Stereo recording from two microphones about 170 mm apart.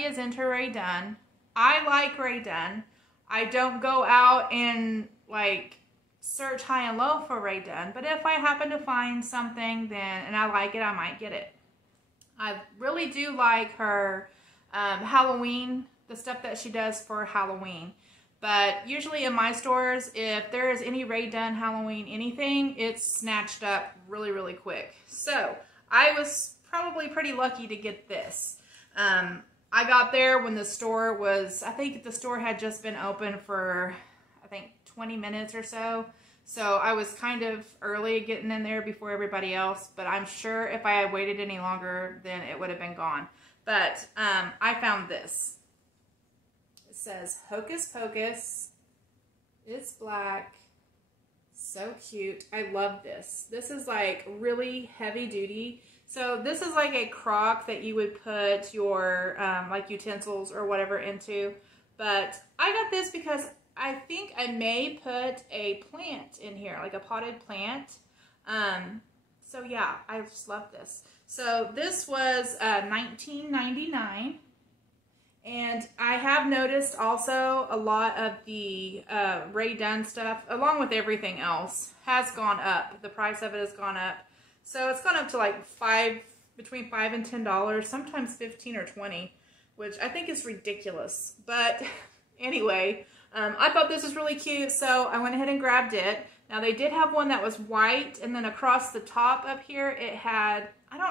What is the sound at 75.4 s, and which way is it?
A woman's voice, 15° right (ahead or behind).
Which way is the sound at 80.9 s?
5° right (ahead or behind).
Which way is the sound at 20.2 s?
5° right (ahead or behind).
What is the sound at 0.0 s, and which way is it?
A woman's voice, centre (ahead or behind).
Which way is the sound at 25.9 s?
5° right (ahead or behind).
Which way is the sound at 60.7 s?
5° right (ahead or behind).